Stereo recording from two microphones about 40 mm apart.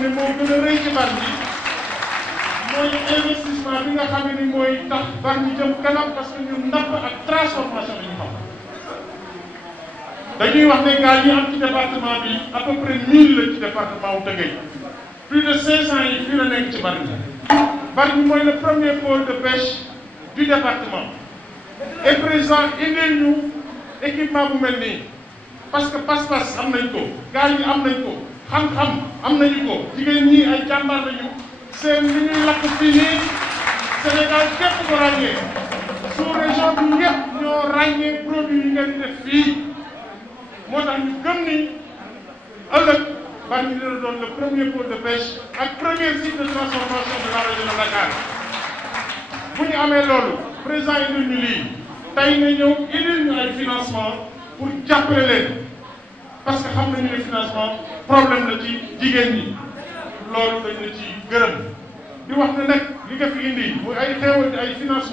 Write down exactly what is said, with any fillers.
moo gën a rëy ci Bargny mooy investissement bi nga xam ne ni mooy tax Bargny jëm kanam parce que ñun napp ak transformation la ñu xam dañuy wax ne gaal yi am ci département bi à peu près mille la ci département wu Tëngéej plus de cinq cents yi fii la nekk ci Bargny Bargny mooy le premier pôle de pêche du département et président indil ñu équipement bu mel nii parce que pas-pas am nañ ko gaal yi am nañ ko xam-xam am nañu ko jigéen ñi ay jàmbaar lañu seen li ñuy lakk fii nii Sénégal képp ko ràññee sous région bi yëpp ñoo ràññee produit yi ngeen def fii moo tax ñu gëm ni ëllëg Bargny dina doon le premier pôle de pêche ak premier site de transformation de la région de Dakar bu ñu amee loolu président indil ñu lii tey nga ñëw indil ñu ay financement pour jàppale leen parce que xam nañu ne financement problème la ci jigéen ñi loolu dañ la ci gërëm di wax ne nag li nga fi indi muy ay xéewal ay financement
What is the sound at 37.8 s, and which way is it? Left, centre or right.
A man's voice, centre.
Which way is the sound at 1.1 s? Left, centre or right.
Left.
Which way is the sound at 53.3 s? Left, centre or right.
Centre.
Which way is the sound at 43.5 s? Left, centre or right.
Centre.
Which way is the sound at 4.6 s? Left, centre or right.
Centre.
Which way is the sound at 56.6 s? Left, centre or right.
Left.